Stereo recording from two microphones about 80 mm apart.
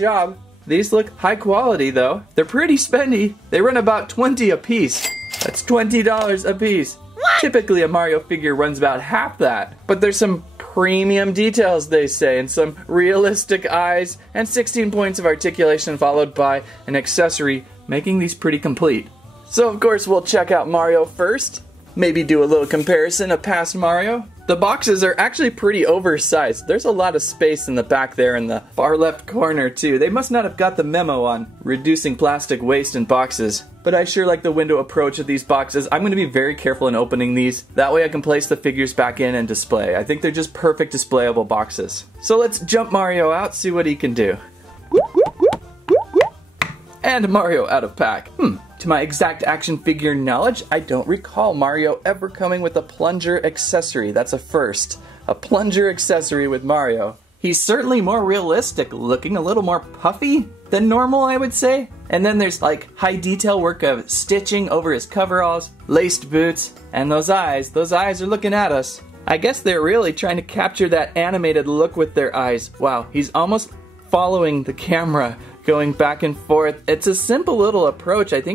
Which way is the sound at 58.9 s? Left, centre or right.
Right.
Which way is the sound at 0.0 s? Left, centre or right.
Right.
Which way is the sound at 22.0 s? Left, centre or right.
Centre.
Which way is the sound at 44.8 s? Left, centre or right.
Centre.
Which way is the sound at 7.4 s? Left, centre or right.
Centre.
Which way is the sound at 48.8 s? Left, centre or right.
Right.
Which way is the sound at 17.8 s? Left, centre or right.
Centre.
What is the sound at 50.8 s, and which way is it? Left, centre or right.
Speech, right.